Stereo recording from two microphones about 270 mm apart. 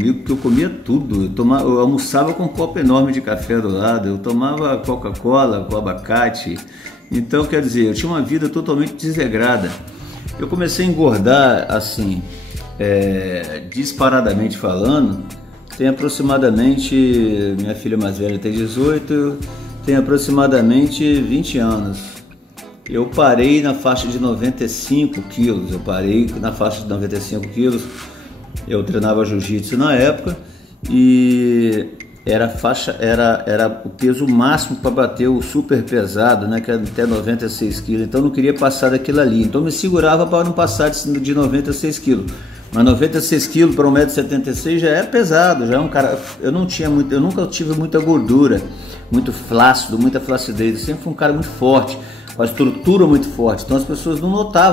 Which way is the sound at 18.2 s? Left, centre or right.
Centre.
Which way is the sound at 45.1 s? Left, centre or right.
Centre.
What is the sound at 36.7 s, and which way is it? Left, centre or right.
Speech, centre.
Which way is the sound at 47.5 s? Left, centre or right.
Centre.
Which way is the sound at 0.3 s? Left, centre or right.
Centre.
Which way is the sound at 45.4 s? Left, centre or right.
Centre.